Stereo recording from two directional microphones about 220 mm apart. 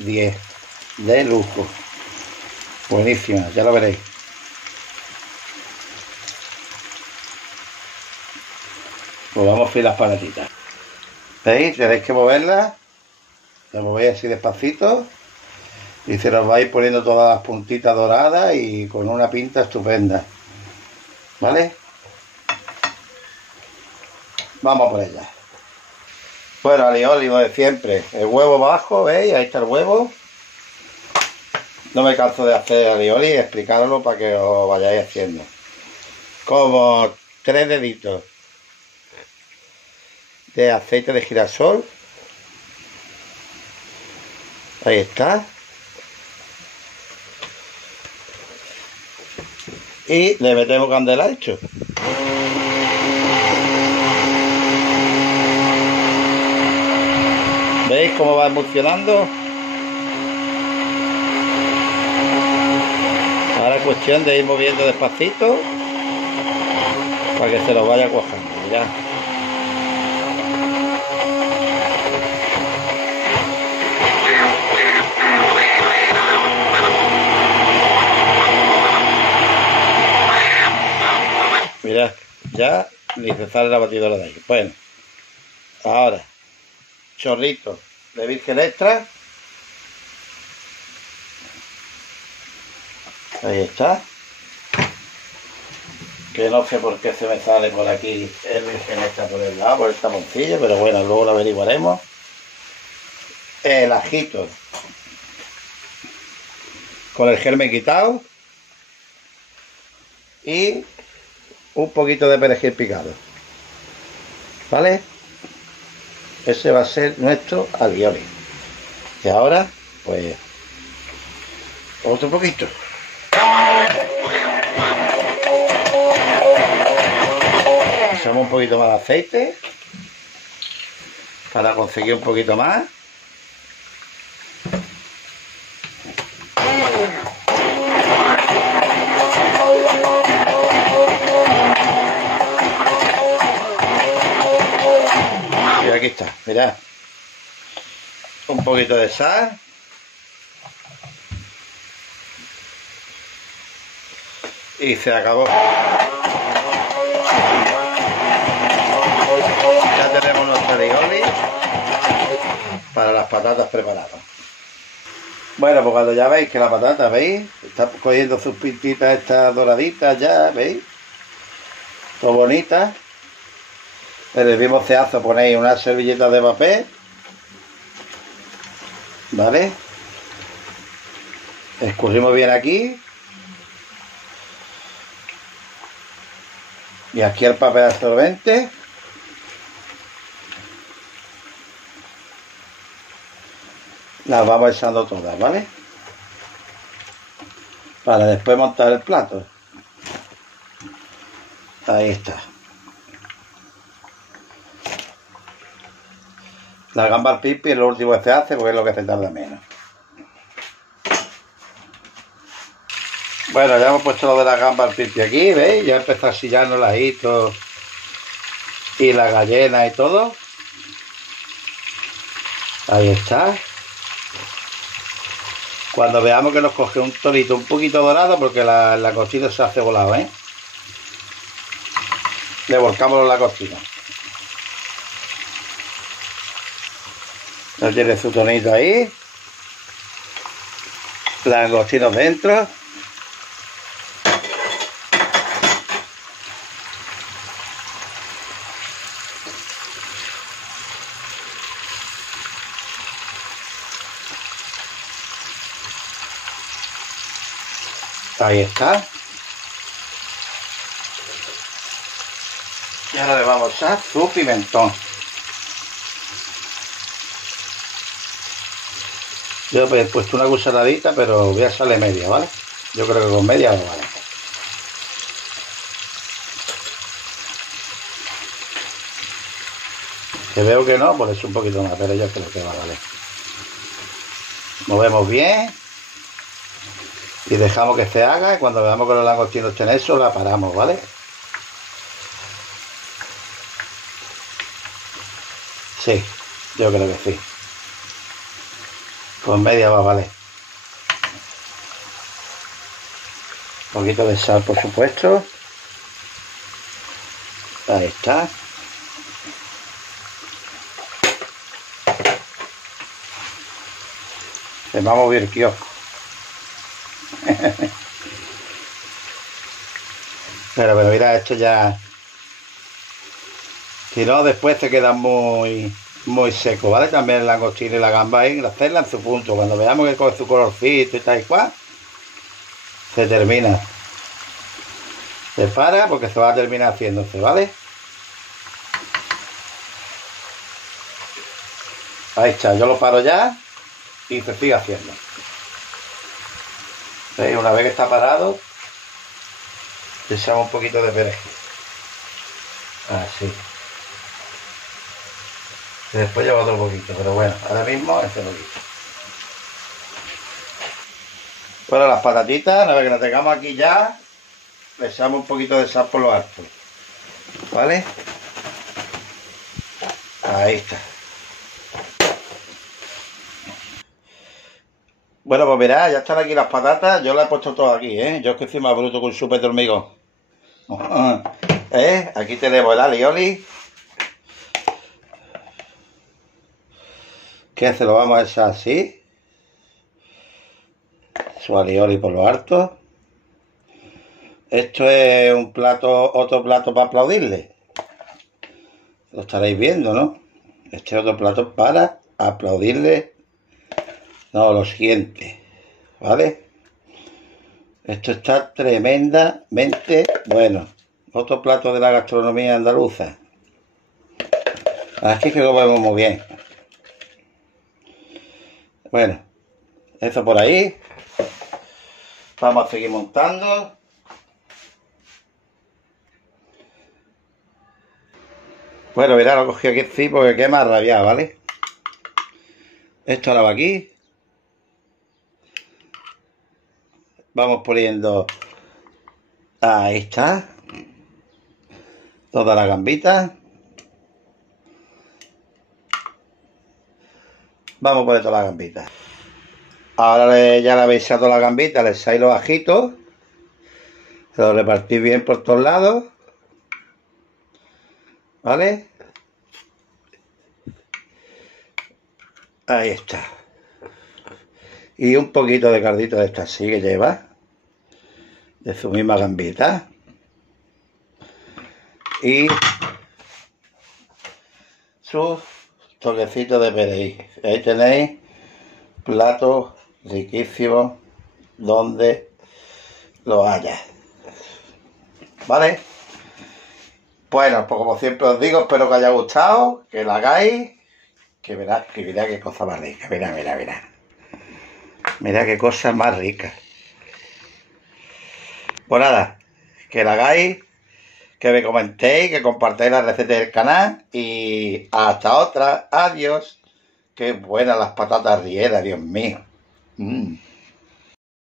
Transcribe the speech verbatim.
diez, de lujo, buenísima, ya lo veréis. Pues vamos a freír las paletitas. ¿Veis? Tenéis que moverlas, las movéis así despacito y se las vais poniendo todas las puntitas doradas y con una pinta estupenda, ¿vale? Vamos por ellas. Bueno, alioli, lo de siempre, el huevo bajo, ¿veis? Ahí está el huevo. No me canso de hacer alioli y explicarlo para que os vayáis haciendo. Como tres deditos de aceite de girasol. Ahí está. Y le metemos candela hecho. ¿Veis cómo va emulsionando? Ahora es cuestión de ir moviendo despacito para que se lo vaya cuajando. Mirad. Mirad, ya ni se sale la batidora de ahí. Bueno, ahora chorrito de virgen extra. Ahí está. Que no sé por qué se me sale por aquí el virgen extra por el lado, por el taponcillo, pero bueno, luego lo averiguaremos. El ajito con el germen quitado y un poquito de perejil picado, ¿vale? Ese va a ser nuestro alioli. Y ahora, pues, otro poquito. Echamos un poquito más de aceite para conseguir un poquito más. Y aquí está, mirad. Un poquito de sal. Y se acabó. Ya tenemos nuestro alioli para las patatas preparadas. Bueno, pues cuando ya veis que la patata, ¿veis? Está cogiendo sus pintitas estas doraditas ya, ¿veis? Todo bonita. En el mismo ceazo ponéis una servilleta de papel, ¿vale? Escurrimos bien aquí. Y aquí el papel absorbente. Las vamos echando todas, ¿vale? Para después montar el plato. Ahí está. La gamba al pipi es lo último que se hace porque es lo que se tarda menos. Bueno, ya hemos puesto lo de la gamba al pipi aquí, ¿veis? Ya empezó a sillarnos el ajito y la gallena y todo. Ahí está. Cuando veamos que nos coge un tonito un poquito dorado, porque la, la cocina se hace volado, ¿eh? Le volcamos en la cocina. Ya tiene su tonito ahí. Langostinos dentro. Ahí está. Y ahora le vamos a echar su pimentón. Yo he puesto una cucharadita, pero voy a echarle media, ¿vale? Yo creo que con media lo vale. Que veo que no, pues echo un poquito más, pero yo creo que va a valer. Movemos bien y dejamos que se haga, y cuando veamos que los langostinos estén hechos, la paramos, ¿vale? Sí, yo creo que sí. Con media va a valer. Un poquito de sal, por supuesto. Ahí está. Se va a mover el kiosco. Pero, pero mira, esto ya... Si no, después te queda muy, muy seco, ¿vale? También el langostino y la gamba ahí, hacerla en su punto. Cuando veamos que coge su colorcito y tal y cual, se termina. Se para porque se va a terminar haciéndose, ¿vale? Ahí está, yo lo paro ya y se sigue haciendo. ¿Veis? Una vez que está parado, le echamos un poquito de perejil. Así. Y después lleva otro poquito, pero bueno, ahora mismo este poquito. Bueno, las patatitas, una vez que las tengamos aquí ya, le echamos un poquito de sal por lo alto. ¿Vale? Ahí está. Bueno, pues mirad, ya están aquí las patatas. Yo las he puesto todas aquí, ¿eh? Yo es que soy más bruto con chupete de hormigón. ¿Eh? Aquí tenemos el alioli, que se lo vamos a echar así. Su alioli por lo alto. Esto es un plato, otro plato para aplaudirle. Lo estaréis viendo, ¿no? Este es otro plato para aplaudirle. No, lo siguiente, ¿vale? Esto está tremendamente bueno. Otro plato de la gastronomía andaluza. Aquí es que lo vemos muy bien. Bueno, eso por ahí. Vamos a seguir montando. Bueno, mirad, lo cogí aquí sí porque quema rabiado, ¿vale? Esto ahora va aquí. Vamos poniendo, ahí está, toda la gambita. Vamos a poner toda la gambita. Ahora le, ya le habéis echado la gambita, le echáis los ajitos, se los repartís bien por todos lados, ¿vale? Ahí está. Y un poquito de caldito de esta así que lleva, de su misma gambita. Y su toquecito de perejil. Ahí tenéis platos riquísimos donde lo haya. ¿Vale? Bueno, pues como siempre os digo, espero que os haya gustado, que lo hagáis, que verás, que mirad qué cosa más rica. Mirad, mirad, mirad. Mirad qué cosa más rica. Pues nada, que la hagáis, que me comentéis, que compartáis las recetas del canal y hasta otra. Adiós. Qué buenas las patatas rieras, Dios mío. Mm.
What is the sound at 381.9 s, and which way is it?
Speech, 30° left (ahead or behind).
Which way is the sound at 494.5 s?
Centre (ahead or behind).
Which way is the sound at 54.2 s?
15° left (ahead or behind).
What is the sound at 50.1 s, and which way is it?
Speech, 30° left (ahead or behind).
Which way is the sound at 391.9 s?
35° right (ahead or behind).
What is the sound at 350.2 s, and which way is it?
Speech, 35° left (ahead or behind).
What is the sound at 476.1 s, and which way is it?
Speech, 30° left (ahead or behind).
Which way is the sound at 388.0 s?
35° right (ahead or behind).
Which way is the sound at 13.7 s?
35° right (ahead or behind).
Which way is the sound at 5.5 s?
Centre (ahead or behind).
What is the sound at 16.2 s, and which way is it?
Speech, 35° right (ahead or behind).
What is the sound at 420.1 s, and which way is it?
Speech, 25° right (ahead or behind).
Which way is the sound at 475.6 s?
Centre (ahead or behind).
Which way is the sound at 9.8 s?
30° right (ahead or behind).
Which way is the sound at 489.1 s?
15° right (ahead or behind).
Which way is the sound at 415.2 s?
35° right (ahead or behind).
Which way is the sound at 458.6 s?
15° left (ahead or behind).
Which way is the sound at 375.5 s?
Centre (ahead or behind).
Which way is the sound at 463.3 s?
15° left (ahead or behind).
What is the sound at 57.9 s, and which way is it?
Speech, 30° left (ahead or behind).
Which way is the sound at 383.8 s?
15° right (ahead or behind).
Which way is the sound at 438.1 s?
15° right (ahead or behind).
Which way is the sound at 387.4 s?
15° right (ahead or behind).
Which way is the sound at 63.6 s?
30° left (ahead or behind).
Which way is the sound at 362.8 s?
40° left (ahead or behind).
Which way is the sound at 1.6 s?
45° right (ahead or behind).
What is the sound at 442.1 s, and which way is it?
A man's voice, 25° right (ahead or behind).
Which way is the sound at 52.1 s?
15° left (ahead or behind).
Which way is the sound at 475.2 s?
10° left (ahead or behind).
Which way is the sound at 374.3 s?
Centre (ahead or behind).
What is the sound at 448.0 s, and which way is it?
Speech, 15° right (ahead or behind).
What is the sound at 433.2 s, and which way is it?
A man's voice, 40° right (ahead or behind).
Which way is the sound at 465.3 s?
20° left (ahead or behind).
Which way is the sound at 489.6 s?
Centre (ahead or behind).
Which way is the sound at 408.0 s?
40° right (ahead or behind).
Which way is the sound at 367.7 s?
50° left (ahead or behind).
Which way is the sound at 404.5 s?
35° right (ahead or behind).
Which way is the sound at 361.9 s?
5° left (ahead or behind).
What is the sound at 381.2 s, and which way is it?
Speech, 15° left (ahead or behind).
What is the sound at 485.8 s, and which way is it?
Speech, centre (ahead or behind).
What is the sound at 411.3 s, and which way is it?
Speech, 40° right (ahead or behind).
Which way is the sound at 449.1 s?
Centre (ahead or behind).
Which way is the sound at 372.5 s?
Centre (ahead or behind).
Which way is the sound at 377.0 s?
15° left (ahead or behind).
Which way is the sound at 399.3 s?
40° right (ahead or behind).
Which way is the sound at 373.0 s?
15° left (ahead or behind).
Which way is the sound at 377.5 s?
30° left (ahead or behind).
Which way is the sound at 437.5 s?
35° right (ahead or behind).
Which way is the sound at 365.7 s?
55° left (ahead or behind).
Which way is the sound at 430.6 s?
20° right (ahead or behind).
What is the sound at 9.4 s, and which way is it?
Speech, 45° right (ahead or behind).